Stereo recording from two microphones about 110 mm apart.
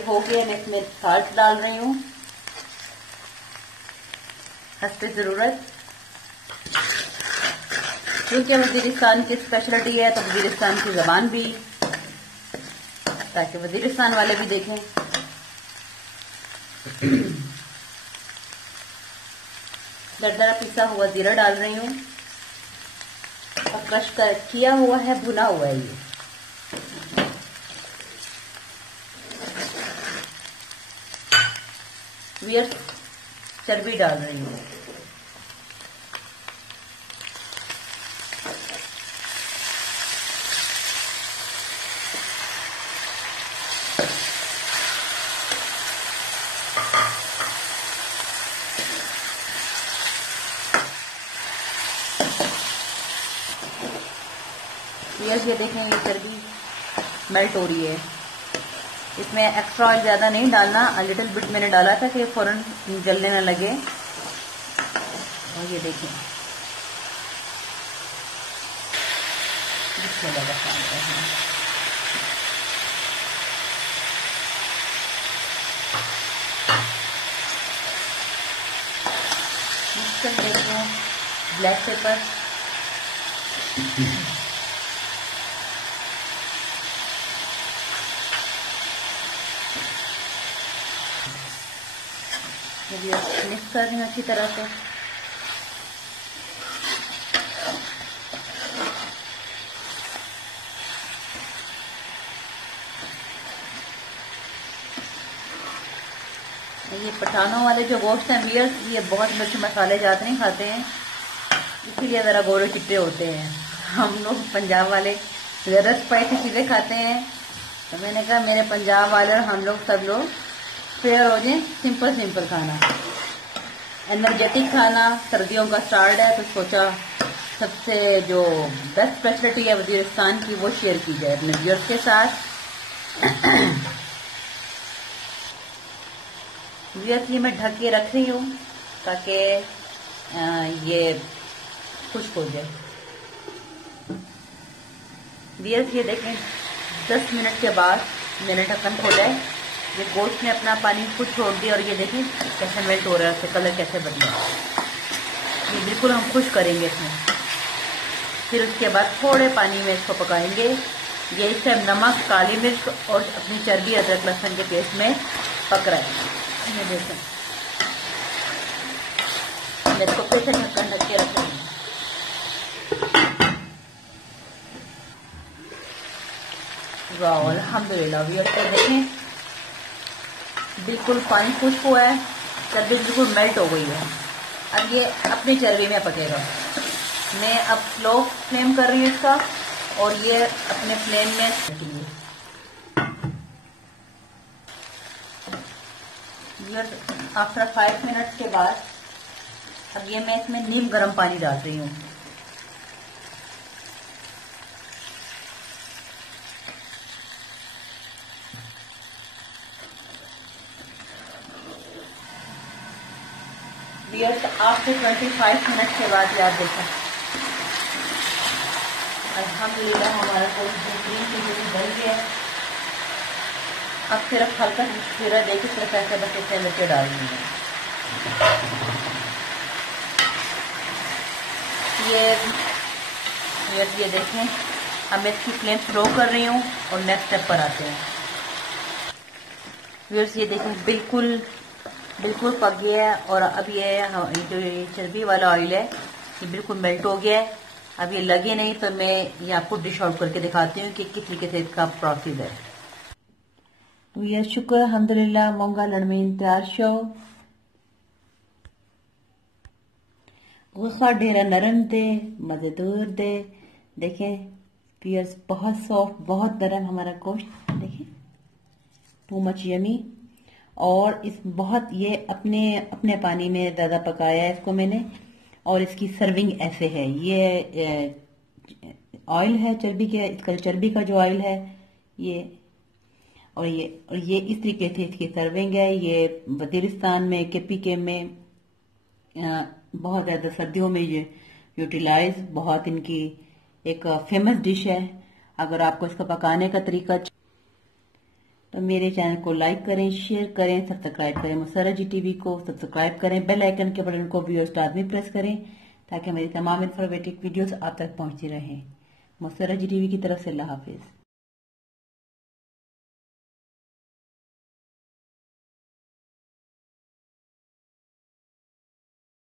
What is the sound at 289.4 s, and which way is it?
A woman's voice, 60° left (ahead or behind).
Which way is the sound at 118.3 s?
30° left (ahead or behind).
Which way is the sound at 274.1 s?
90° left.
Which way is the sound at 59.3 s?
25° left (ahead or behind).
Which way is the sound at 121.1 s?
35° left (ahead or behind).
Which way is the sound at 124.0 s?
40° left (ahead or behind).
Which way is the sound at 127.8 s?
35° left (ahead or behind).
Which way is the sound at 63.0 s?
25° left (ahead or behind).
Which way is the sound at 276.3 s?
90° left.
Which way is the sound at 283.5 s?
75° left (ahead or behind).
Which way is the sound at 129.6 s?
40° left (ahead or behind).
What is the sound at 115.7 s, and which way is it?
A woman's voice, 35° left (ahead or behind).